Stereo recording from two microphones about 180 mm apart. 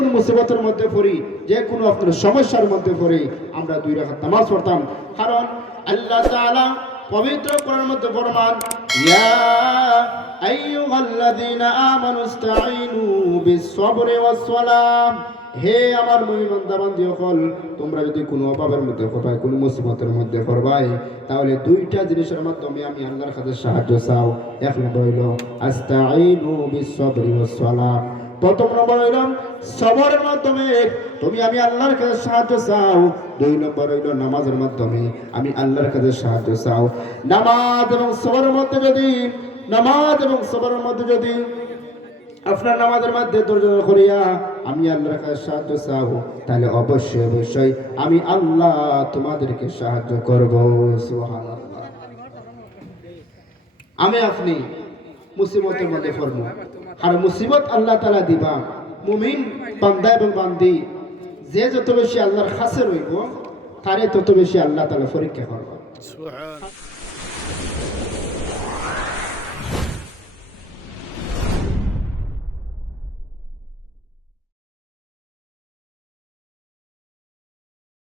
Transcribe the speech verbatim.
মুসিবতের মধ্যে পড়ি, যে কোনো আপনার সমস্যার মধ্যে পড়ি, আমরা দুই রাকাত নামাজ পড়তাম। কারণ আল্লাহ তাআলা পবিত্র কোরআনের মধ্যে ফরমান, ইয়া আইয়ুহাল্লাযীনা আমানু ইসতাঈনু বিস-সাবরি ওয়াস-সালাহ, হে আমার মুমিন বান্দা বান্দী সকল, তোমরা যদি কোনো অভাবের মধ্যে পড়বাই, কোনো মুসিবতের মধ্যে পড়বাই, তাহলে দুইটা জিনিসের মাধ্যমে আমি আল্লাহর কাছে সাহায্য চাও। এক নম্বর হইল আস্তাঈনু বিস-সাবরি ওয়াস-সালাহ, প্রথম নম্বর হইল সবরের মাধ্যমে তুমি আমি আল্লাহর কাছে সাহায্য চাও। দুই নম্বর হইল নামাজের মাধ্যমে আমি আল্লাহর কাছে সাহায্য চাও। নামাজ এবং সবরের মধ্যে যদি নামাজ এবং সবরের মধ্যে যদি আপনার নামাজের মধ্যে ধৈর্য করিয়া আমি আল্লাহর কাছে সাহায্য চাও, তাহলে অবশ্যই অবশ্যই আমি আল্লাহ তোমাদেরকে সাহায্য করব। সুবহানাল্লাহ। আমি আপনি মুসিবতের মধ্যে পড়ব, আর মুসিবত আল্লাহ তাআলা দিবা মুমিন বান্দা এবং বান্দি যে যত বেশি আল্লাহর কাছে রইব, তারে তত বেশি আল্লাহ তাআলা পরীক্ষা করবে।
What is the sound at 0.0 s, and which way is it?
Music, 35° left (ahead or behind).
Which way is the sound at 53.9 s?
30° left (ahead or behind).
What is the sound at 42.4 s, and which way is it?
A man's voice, 35° left (ahead or behind).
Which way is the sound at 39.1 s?
35° left (ahead or behind).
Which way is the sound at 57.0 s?
30° left (ahead or behind).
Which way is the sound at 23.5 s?
30° left (ahead or behind).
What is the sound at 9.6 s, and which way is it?
Music, 30° left (ahead or behind).